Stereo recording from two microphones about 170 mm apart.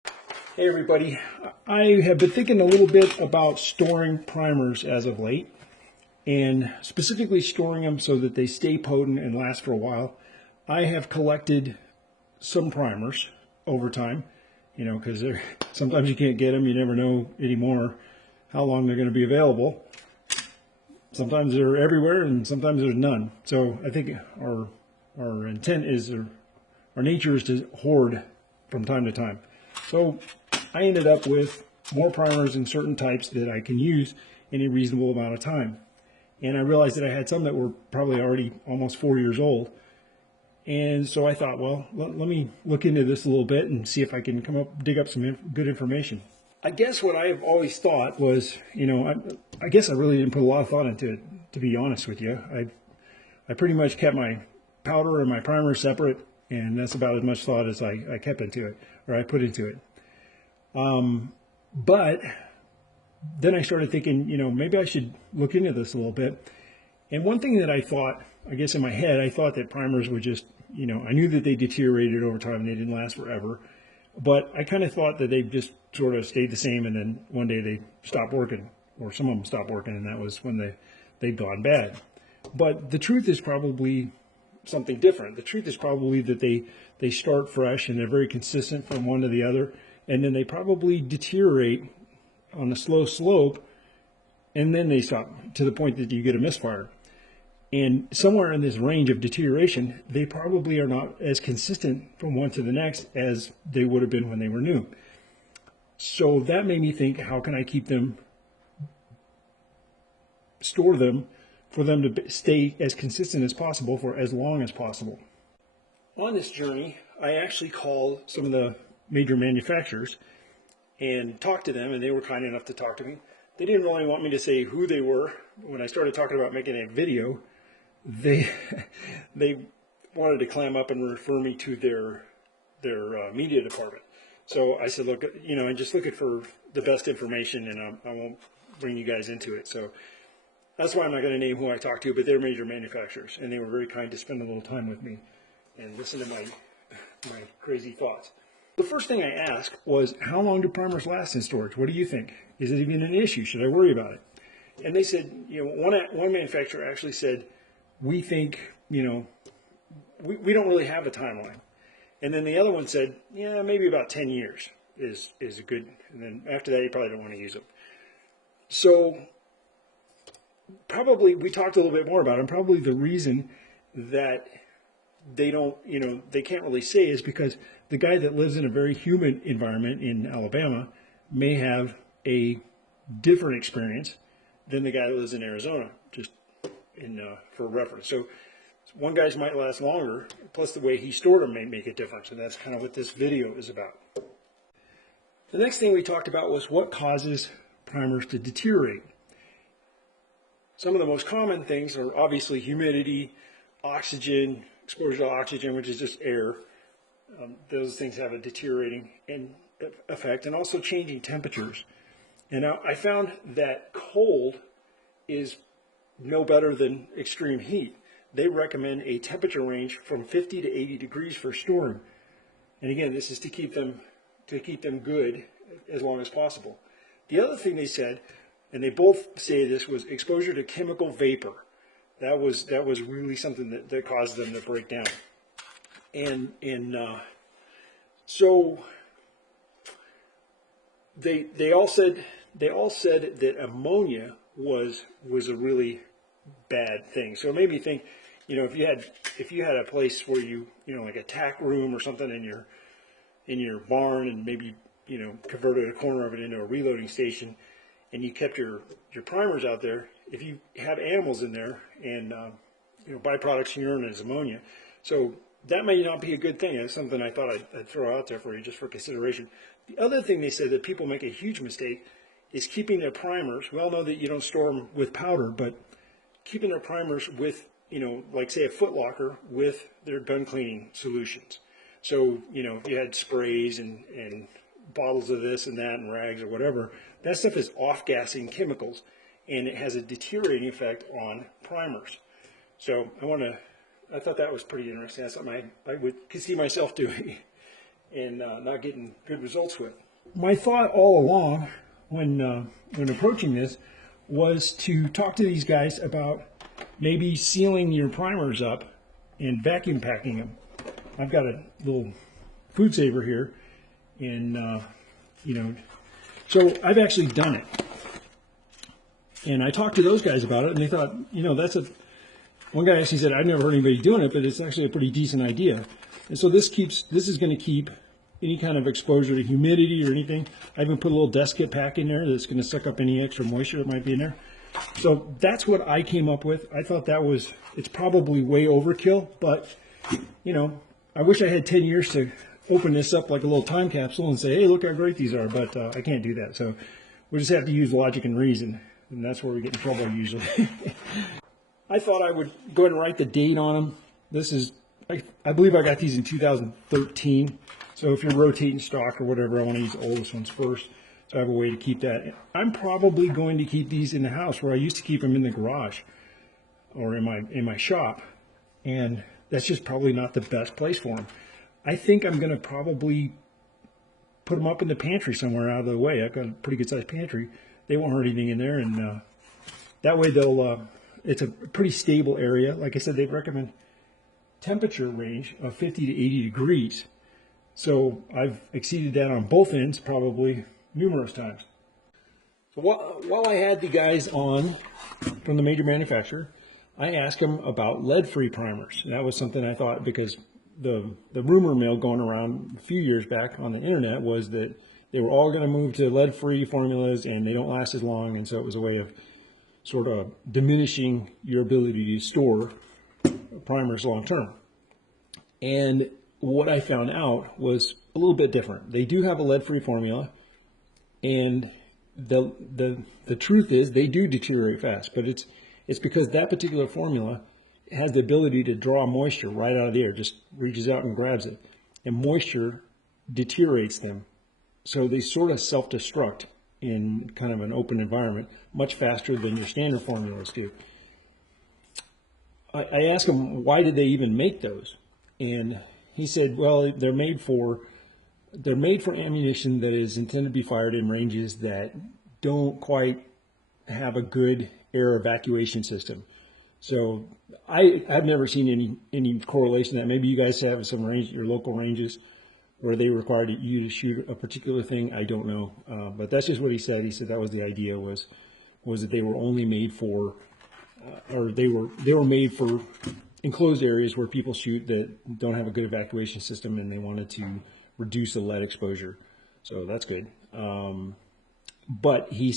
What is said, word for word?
Hey everybody, I have been thinking a little bit about storing primers as of late, and specifically storing them so that they stay potent and last for a while. I have collected some primers over time, you know, because sometimes you can't get them, you never know anymore how long they're going to be available. Sometimes they're everywhere and sometimes there's none. So I think our, our intent is, our, our nature is to hoard from time to time. So I ended up with more primers in certain types that I can use in a reasonable amount of time. And I realized that I had some that were probably already almost four years old. And so I thought, well, let, let me look into this a little bit and see if I can come up, dig up some inf good information. I guess what I've always thought was, you know, I, I guess I really didn't put a lot of thought into it, to be honest with you. I, I pretty much kept my powder and my primer separate, and that's about as much thought as I, I kept into it, or I put into it. Um, but then I started thinking, you know, maybe I should look into this a little bit. And one thing that I thought, I guess in my head, I thought that primers would just, you know, I knew that they deteriorated over time and they didn't last forever. But I kind of thought that they just sort of stayed the same, and then one day they stopped working, or some of them stopped working, and that was when they, they'd gone bad. But the truth is probably something different. The truth is probably that they, they start fresh and they're very consistent from one to the other, and then they probably deteriorate on a slow slope, and then they stop to the point that you get a misfire. And somewhere in this range of deterioration, they probably are not as consistent from one to the next as they would have been when they were new. So that made me think, how can I keep them, store them, for them to stay as consistent as possible for as long as possible. On this journey, I actually called some of the major manufacturers and talked to them, and they were kind enough to talk to me. They didn't really want me to say who they were. When I started talking about making a video, they they wanted to clam up and refer me to their their uh, media department. So I said, look, you know, I'm just looking for the best information, and I, I won't bring you guys into it. So that's why I'm not going to name who I talked to, but they're major manufacturers, and they were very kind to spend a little time with me and listen to my my crazy thoughts. The first thing I asked was, how long do primers last in storage? What do you think? Is it even an issue? Should I worry about it? And they said, you know, one one manufacturer actually said, we think, you know, we, we don't really have a timeline. And then the other one said, yeah, maybe about ten years is, is a good, and then after that, you probably don't want to use them. So probably, we talked a little bit more about them, probably the reason that they don't, you know, they can't really say is because the guy that lives in a very humid environment in Alabama may have a different experience than the guy that lives in Arizona, just in uh, for reference. So one guy's might last longer, plus the way he stored them may make a difference, and that's kind of what this video is about. The next thing we talked about was what causes primers to deteriorate. Some of the most common things are obviously humidity, oxygen, exposure to oxygen, which is just air. Um, those things have a deteriorating effect, and also changing temperatures. And now I found that cold is no better than extreme heat. They recommend a temperature range from fifty to eighty degrees for storing. And again, this is to keep them to keep them good as long as possible. The other thing they said, and they both say this, was exposure to chemical vapor. That was that was really something that, that caused them to break down. And and uh, so they they all said they all said that ammonia was was a really bad thing. So it made me think, you know, if you had if you had a place where you you know like a tack room or something, and you're in your barn and maybe, you know, converted a corner of it into a reloading station, and you kept your, your primers out there, if you have animals in there and, uh, you know, byproducts from urine is ammonia. So that may not be a good thing. That's something I thought I'd, I'd throw out there for you just for consideration. The other thing they said that people make a huge mistake is keeping their primers. We all know that you don't store them with powder, but keeping their primers with, you know, like say a Foot Locker with their gun cleaning solutions. So, you know, if you had sprays and, and bottles of this and that and rags or whatever, that stuff is off-gassing chemicals, and it has a deteriorating effect on primers. So I want to, I thought that was pretty interesting. That's something I, I would could see myself doing and uh, not getting good results with. My thought all along when, uh, when approaching this was to talk to these guys about maybe sealing your primers up and vacuum packing them. I've got a little food saver here, and uh, you know, so I've actually done it. And I talked to those guys about it, and they thought, you know, that's a, one guy actually said, I've never heard anybody doing it, but it's actually a pretty decent idea. And so this keeps, this is going to keep any kind of exposure to humidity or anything. I even put a little Deskit pack in there that's going to suck up any extra moisture that might be in there. So that's what I came up with. I thought that was, it's probably way overkill, but, you know, I wish I had ten years to open this up like a little time capsule and say, hey, look how great these are, but uh, I can't do that. So we just have to use logic and reason, and that's where we get in trouble usually. I thought I would go ahead and write the date on them. This is, I, I believe I got these in two thousand thirteen. So if you're rotating stock or whatever, I want to use the oldest ones first. So I have a way to keep that. I'm probably going to keep these in the house where I used to keep them in the garage or in my, in my shop. And that's just probably not the best place for them. I think I'm going to probably put them up in the pantry somewhere out of the way. I've got a pretty good sized pantry. They won't hurt anything in there, and uh, that way they'll, uh, it's a pretty stable area. Like I said, they recommend temperature range of fifty to eighty degrees. So I've exceeded that on both ends probably numerous times. So while, while I had the guys on from the major manufacturer, I asked them about lead-free primers. And that was something I thought, because the the rumor mill going around a few years back on the internet was that they were all going to move to lead-free formulas and they don't last as long, and so it was a way of sort of diminishing your ability to store primers long-term. And what I found out was a little bit different. They do have a lead-free formula, and the the the truth is they do deteriorate fast, but it's it's because that particular formula has the ability to draw moisture right out of the air, just reaches out and grabs it, and moisture deteriorates them. So they sort of self-destruct in kind of an open environment much faster than your standard formulas do. I, I asked him, why did they even make those? And he said, well, they're made for they're made for ammunition that is intended to be fired in ranges that don't quite have a good air evacuation system. So I, I've never seen any any correlation that maybe you guys have some range, your local ranges, where they required you to shoot a particular thing. I don't know, uh, but that's just what he said. He said that was the idea, was was that they were only made for, uh, or they were they were made for enclosed areas where people shoot that don't have a good evacuation system, and they wanted to reduce the lead exposure. So that's good. Um, but he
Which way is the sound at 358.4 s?
55° left (ahead or behind).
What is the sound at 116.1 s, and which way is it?
A man's voice, 60° left (ahead or behind).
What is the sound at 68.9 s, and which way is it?
Speech, 50° left (ahead or behind).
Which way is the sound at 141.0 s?
55° left (ahead or behind).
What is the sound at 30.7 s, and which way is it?
Speech, 55° left (ahead or behind).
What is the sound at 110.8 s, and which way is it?
Speech, 50° left (ahead or behind).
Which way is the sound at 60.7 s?
50° left (ahead or behind).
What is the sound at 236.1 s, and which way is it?
A man's voice, 55° left (ahead or behind).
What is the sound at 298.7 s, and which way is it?
Speech, 60° left (ahead or behind).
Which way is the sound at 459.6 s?
30° left (ahead or behind).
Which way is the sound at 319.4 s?
35° left (ahead or behind).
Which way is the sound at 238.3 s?
50° left (ahead or behind).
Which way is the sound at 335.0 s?
60° left (ahead or behind).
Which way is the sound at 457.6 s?
30° left (ahead or behind).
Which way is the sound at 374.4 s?
50° left (ahead or behind).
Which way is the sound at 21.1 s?
45° left (ahead or behind).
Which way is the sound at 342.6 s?
45° left (ahead or behind).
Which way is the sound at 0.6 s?
60° left (ahead or behind).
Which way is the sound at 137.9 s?
50° left (ahead or behind).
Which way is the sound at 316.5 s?
40° left (ahead or behind).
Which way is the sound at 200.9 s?
55° left (ahead or behind).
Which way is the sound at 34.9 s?
60° left (ahead or behind).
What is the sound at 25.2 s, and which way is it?
A man's voice, 50° left (ahead or behind).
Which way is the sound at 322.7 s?
40° left (ahead or behind).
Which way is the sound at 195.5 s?
55° left (ahead or behind).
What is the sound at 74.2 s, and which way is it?
Speech, 45° left (ahead or behind).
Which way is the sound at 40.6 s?
45° left (ahead or behind).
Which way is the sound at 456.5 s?
30° left (ahead or behind).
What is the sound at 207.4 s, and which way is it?
A man's voice, 55° left (ahead or behind).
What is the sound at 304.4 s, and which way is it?
Speech, 55° left (ahead or behind).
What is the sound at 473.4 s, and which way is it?
Speech, 35° left (ahead or behind).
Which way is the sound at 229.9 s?
50° left (ahead or behind).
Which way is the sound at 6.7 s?
40° left (ahead or behind).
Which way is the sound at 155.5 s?
55° left (ahead or behind).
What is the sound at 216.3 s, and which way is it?
A man's voice, 55° left (ahead or behind).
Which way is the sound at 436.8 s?
35° left (ahead or behind).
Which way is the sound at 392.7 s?
40° left (ahead or behind).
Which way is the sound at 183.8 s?
50° left (ahead or behind).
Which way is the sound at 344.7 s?
50° left (ahead or behind).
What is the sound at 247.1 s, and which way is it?
A man's voice, 55° left (ahead or behind).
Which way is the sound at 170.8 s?
50° left (ahead or behind).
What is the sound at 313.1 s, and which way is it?
Speech, 45° left (ahead or behind).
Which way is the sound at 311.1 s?
55° left (ahead or behind).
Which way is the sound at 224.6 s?
55° left (ahead or behind).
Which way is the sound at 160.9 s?
55° left (ahead or behind).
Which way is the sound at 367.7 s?
50° left (ahead or behind).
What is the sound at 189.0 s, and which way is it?
A man's voice, 55° left (ahead or behind).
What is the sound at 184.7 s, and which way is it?
A man's voice, 50° left (ahead or behind).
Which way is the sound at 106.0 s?
55° left (ahead or behind).